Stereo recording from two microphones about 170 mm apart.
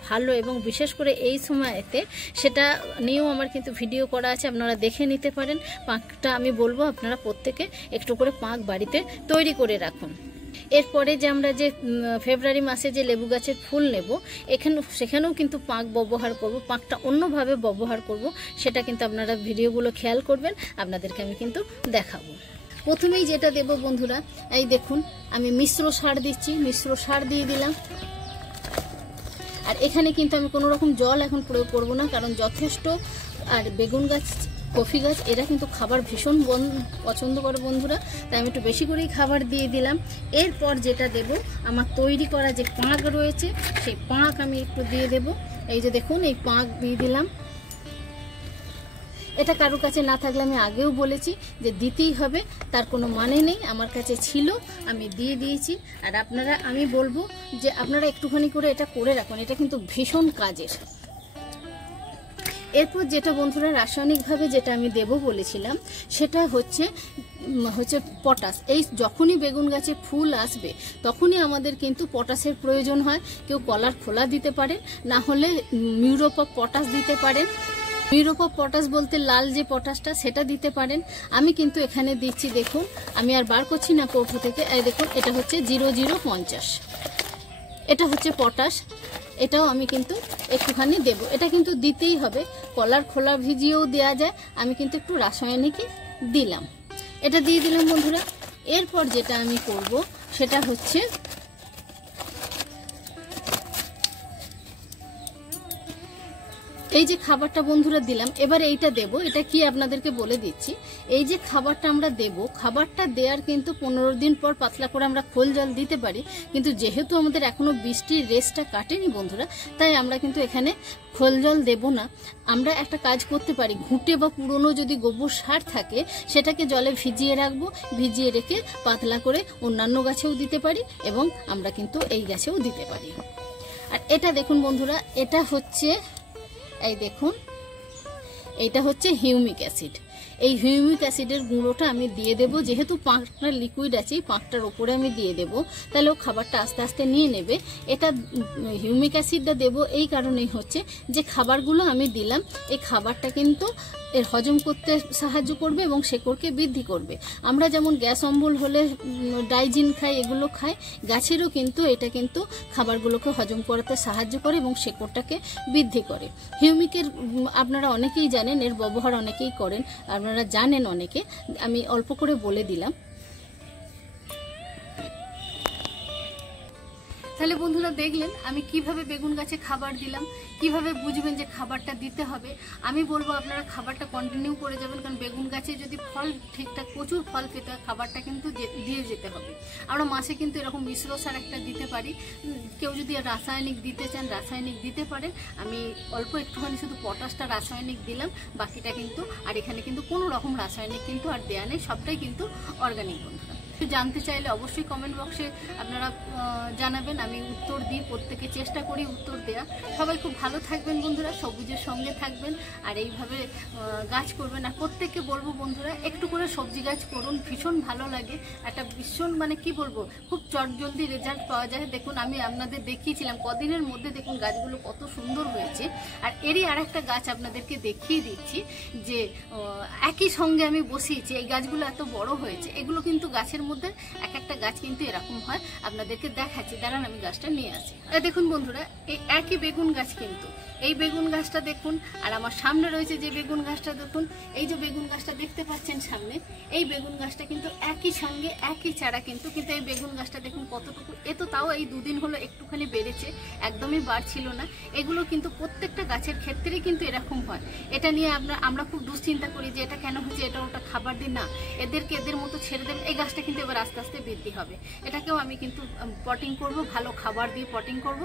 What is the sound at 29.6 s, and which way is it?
Speech, 35° left (ahead or behind).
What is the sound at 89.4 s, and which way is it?
A woman's voice, 35° left (ahead or behind).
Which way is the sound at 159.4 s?
35° left (ahead or behind).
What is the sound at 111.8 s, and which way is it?
Speech, 35° left (ahead or behind).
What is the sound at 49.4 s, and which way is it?
A woman's voice, 40° left (ahead or behind).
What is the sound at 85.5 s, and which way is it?
A woman's voice, 35° left (ahead or behind).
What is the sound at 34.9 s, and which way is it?
A woman's voice, 40° left (ahead or behind).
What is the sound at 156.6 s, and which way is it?
Speech, 30° left (ahead or behind).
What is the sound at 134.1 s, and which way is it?
A woman's voice, 35° left (ahead or behind).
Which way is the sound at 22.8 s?
55° left (ahead or behind).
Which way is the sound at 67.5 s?
30° left (ahead or behind).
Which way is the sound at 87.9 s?
35° left (ahead or behind).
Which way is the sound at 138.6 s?
35° left (ahead or behind).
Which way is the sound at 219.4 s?
5° right (ahead or behind).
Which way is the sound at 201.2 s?
5° right (ahead or behind).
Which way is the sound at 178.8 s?
Centre (ahead or behind).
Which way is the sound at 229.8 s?
Centre (ahead or behind).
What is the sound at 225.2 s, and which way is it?
A woman's voice, centre (ahead or behind).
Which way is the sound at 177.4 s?
Centre (ahead or behind).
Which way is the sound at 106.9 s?
35° left (ahead or behind).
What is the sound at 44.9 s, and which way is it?
Speech, 55° left (ahead or behind).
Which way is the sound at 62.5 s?
60° left (ahead or behind).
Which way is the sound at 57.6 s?
45° left (ahead or behind).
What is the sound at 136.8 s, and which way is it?
Speech, 25° left (ahead or behind).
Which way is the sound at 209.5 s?
Centre (ahead or behind).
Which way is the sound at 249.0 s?
Centre (ahead or behind).